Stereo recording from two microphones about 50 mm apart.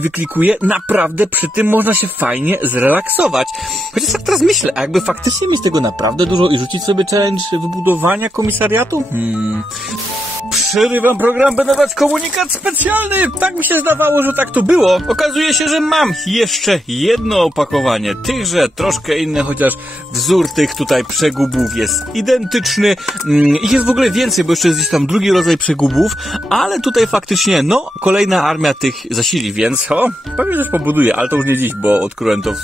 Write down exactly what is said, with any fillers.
wyklikuję, naprawdę przy tym można się fajnie zrelaksować. Chociaż tak teraz myślę, a jakby faktycznie mieć tego naprawdę dużo i rzucić sobie challenge wybudowania komisariatu? Hmm... Przerywam program, by nadać komunikat specjalny. Tak mi się zdawało, że tak to było. Okazuje się, że mam jeszcze jedno opakowanie. Tychże, troszkę inne, chociaż wzór tych tutaj przegubów jest identyczny. Ich jest w ogóle więcej, bo jeszcze jest gdzieś tam drugi rodzaj przegubów, ale tutaj faktycznie, no, kolejna armia tych zasili, więc o, pewnie coś pobuduję, ale to już nie dziś, bo odkryłem to w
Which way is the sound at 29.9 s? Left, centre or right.
Right.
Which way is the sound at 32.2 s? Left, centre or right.
Centre.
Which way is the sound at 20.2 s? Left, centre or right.
Centre.